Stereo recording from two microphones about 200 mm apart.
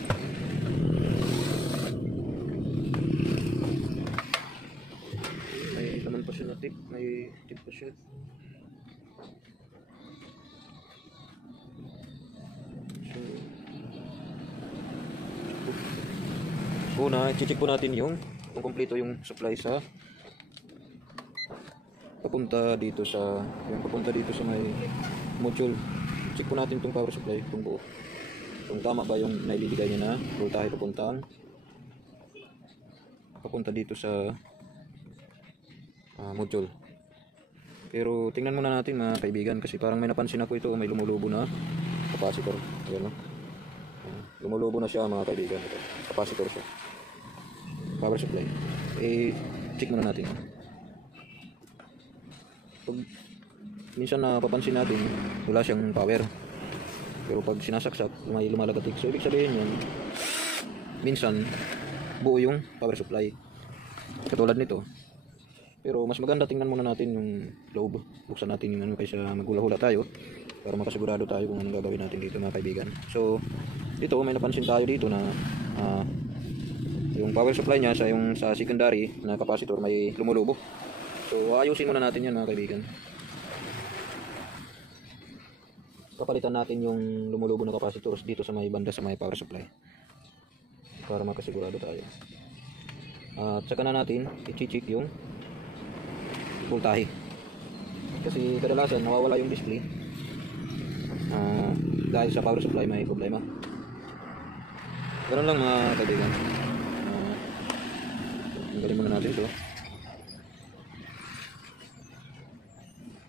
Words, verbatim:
May naman pa siya na tip, may tip pa siya. So, una, i-check po natin yung kung kompleto yung supply sa papunta dito sa yung papunta dito sa may module. Check po natin itong power supply kung buo, kung tama ba yung naibibigay niya na voltahe papuntaan papunta dito sa uh, module. Pero tingnan muna natin mga kaibigan, kasi parang may napansin ako ito, may lumulubo na capacitor. Ayan, no? uh, lumulubo na siya mga kaibigan, ito capacitor siya, power supply. Eh, check muna natin. Pag minsan na papansin natin, wala siyang power. Pero pag sinasaksak, may lumalagatik. So, ibig sabihin yan, minsan, buo yung power supply. Katulad nito. Pero mas maganda, tingnan muna natin yung lobe. Buksan natin yung ano, kaysa maghula-hula tayo. Para makasigurado tayo kung anong gagawin natin dito mga kaibigan. So, dito, may napansin tayo dito na uh, yung power supply niya sa yung sa secondary na capacitor may lumulubo. So ayusin muna natin yan mga kaibigan. Papalitan natin yung lumulubo na capacitor dito sa may banda sa may power supply para makasigurado tayo. At saka na natin i-check yung voltahe. Kasi kadalasan nawawala yung display uh, dahil sa power supply may problema. Ganun lang mga kaibigan. Tanggalin muna natin ito.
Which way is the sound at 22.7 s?
30° right (ahead or behind).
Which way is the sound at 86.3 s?
45° right (ahead or behind).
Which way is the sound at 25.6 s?
30° right (ahead or behind).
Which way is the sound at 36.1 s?
25° right (ahead or behind).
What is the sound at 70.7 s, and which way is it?
Speech, 30° right (ahead or behind).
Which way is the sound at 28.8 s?
30° right (ahead or behind).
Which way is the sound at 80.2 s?
45° right (ahead or behind).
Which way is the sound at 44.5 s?
15° right (ahead or behind).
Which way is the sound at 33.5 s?
40° right (ahead or behind).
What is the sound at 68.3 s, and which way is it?
Speech, 50° right (ahead or behind).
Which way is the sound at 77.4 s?
35° right (ahead or behind).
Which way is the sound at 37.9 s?
35° right (ahead or behind).